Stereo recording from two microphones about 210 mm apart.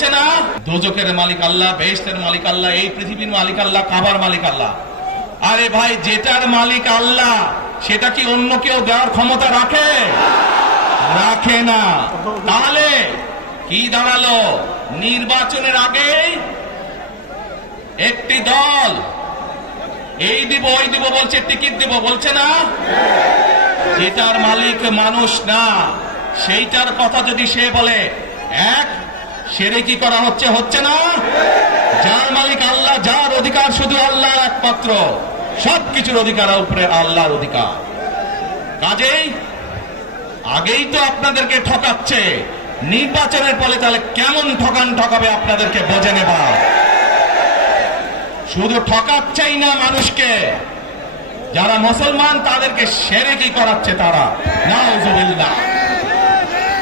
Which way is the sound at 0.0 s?
40° right (ahead or behind).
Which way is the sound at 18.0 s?
40° right (ahead or behind).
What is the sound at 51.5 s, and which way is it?
A man's voice, 40° right (ahead or behind).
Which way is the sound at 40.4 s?
35° right (ahead or behind).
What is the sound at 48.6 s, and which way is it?
A man's voice, 40° right (ahead or behind).